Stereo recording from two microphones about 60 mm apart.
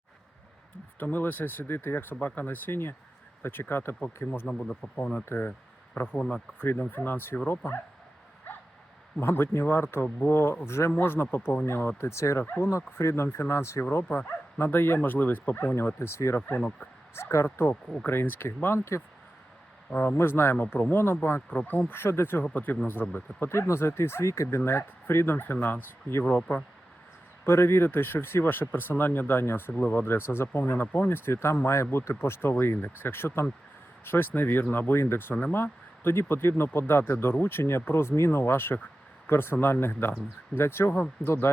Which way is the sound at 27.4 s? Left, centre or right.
Left.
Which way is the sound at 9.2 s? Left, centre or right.
Left.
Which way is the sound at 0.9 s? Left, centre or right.
Left.